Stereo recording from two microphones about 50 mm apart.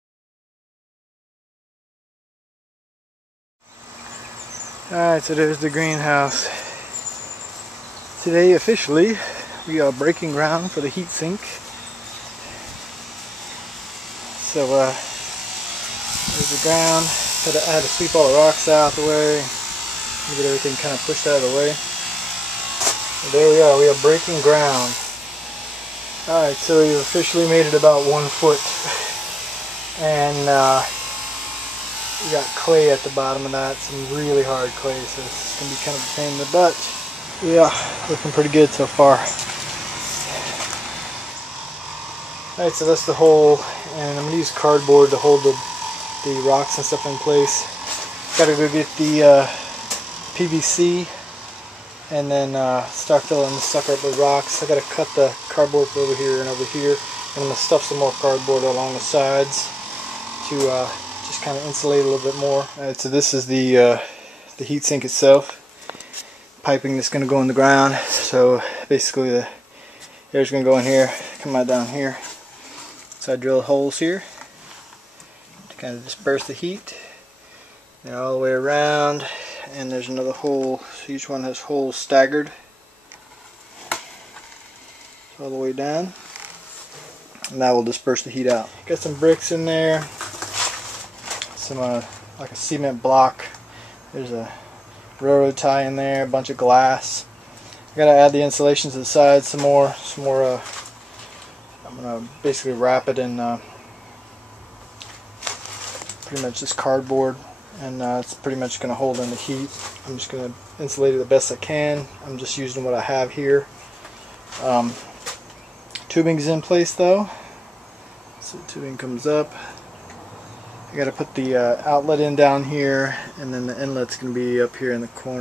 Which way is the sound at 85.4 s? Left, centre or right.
Right.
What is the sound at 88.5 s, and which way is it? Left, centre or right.
Speech, right.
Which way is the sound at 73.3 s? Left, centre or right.
Centre.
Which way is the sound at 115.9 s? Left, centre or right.
Centre.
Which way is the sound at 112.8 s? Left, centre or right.
Right.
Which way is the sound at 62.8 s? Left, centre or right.
Right.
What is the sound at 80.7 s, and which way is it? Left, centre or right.
Speech, centre.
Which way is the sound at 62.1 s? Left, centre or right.
Right.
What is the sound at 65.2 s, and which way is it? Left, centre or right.
Speech, right.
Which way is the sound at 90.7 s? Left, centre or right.
Centre.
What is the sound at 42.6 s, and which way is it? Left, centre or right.
Speech, centre.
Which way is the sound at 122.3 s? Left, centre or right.
Centre.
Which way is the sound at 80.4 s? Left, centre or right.
Right.